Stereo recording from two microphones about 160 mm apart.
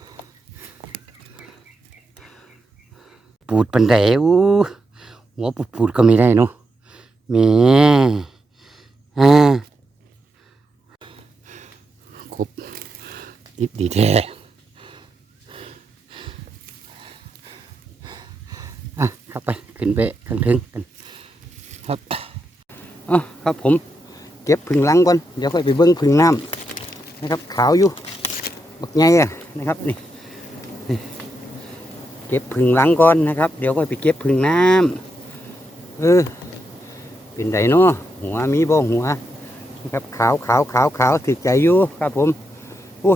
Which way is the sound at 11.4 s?
50° right (ahead or behind).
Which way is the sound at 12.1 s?
65° right (ahead or behind).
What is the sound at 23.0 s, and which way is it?
Speech, 10° left (ahead or behind).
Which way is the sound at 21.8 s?
35° right (ahead or behind).